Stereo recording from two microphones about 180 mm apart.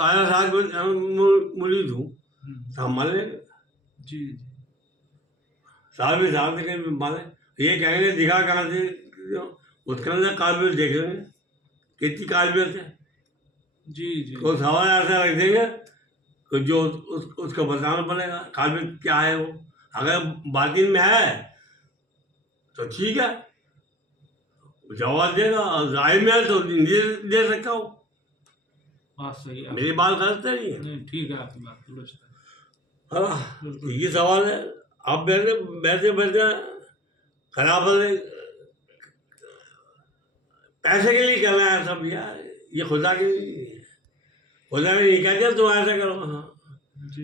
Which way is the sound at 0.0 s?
20° right (ahead or behind).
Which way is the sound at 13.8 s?
30° left (ahead or behind).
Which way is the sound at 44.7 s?
25° right (ahead or behind).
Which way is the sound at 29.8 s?
20° right (ahead or behind).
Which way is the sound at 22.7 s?
20° right (ahead or behind).